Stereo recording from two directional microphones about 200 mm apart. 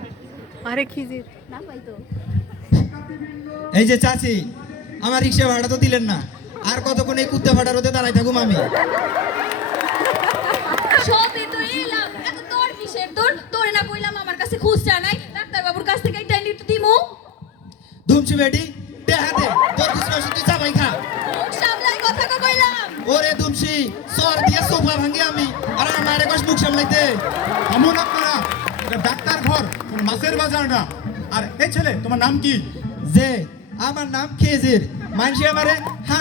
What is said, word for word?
আরে খিজির না পাইতো। এই যে চাচি, আমার রিক্সা ভাড়া তো দিলেন না, আর কতক্ষণ এই কুত্তে ভাড়া রোদে দাঁড়াই থাকুম আমি? সবই তো এলাম, এত তোর কিসের তোর? তোরে না কইলাম আমার কাছে খুচরা নাই, ডাক্তার বাবুর কাছ থেকে একটা নিতে দিমু। ধুমছি বেডি দেহাতে তোর খুচরা ওষুধ তুই চাবাই খা। মুখ সামলাই কথা কইলাম। ওরে ধুমছি, সর দিয়ে সোফা ভাঙি আমি, আর আমারে কষ্ট মুখ সামলাইতে। আমন আপনারা, এটা ডাক্তার ঘর, কোন মাছের বাজার না। আর এই ছেলে, তোমার নাম কি? যে আমার নাম খেজির, মানুষ আমারে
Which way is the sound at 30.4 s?
35° left (ahead or behind).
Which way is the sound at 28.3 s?
65° left (ahead or behind).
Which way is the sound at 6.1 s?
35° left (ahead or behind).